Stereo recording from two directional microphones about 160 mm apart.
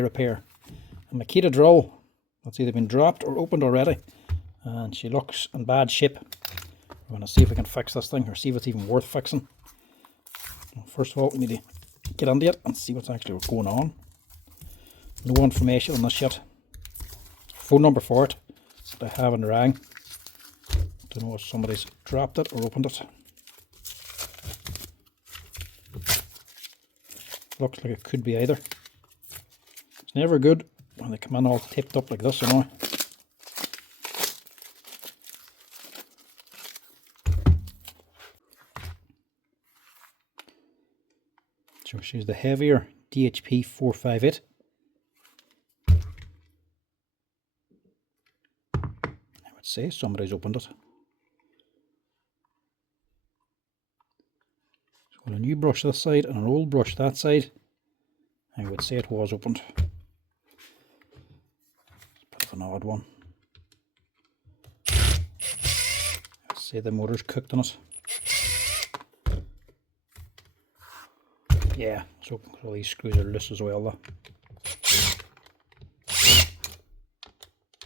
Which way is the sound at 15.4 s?
55° left (ahead or behind).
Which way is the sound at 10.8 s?
50° left (ahead or behind).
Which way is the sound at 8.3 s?
55° left (ahead or behind).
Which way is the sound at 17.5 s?
50° left (ahead or behind).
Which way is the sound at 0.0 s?
45° left (ahead or behind).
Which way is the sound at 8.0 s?
30° left (ahead or behind).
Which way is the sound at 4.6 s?
35° left (ahead or behind).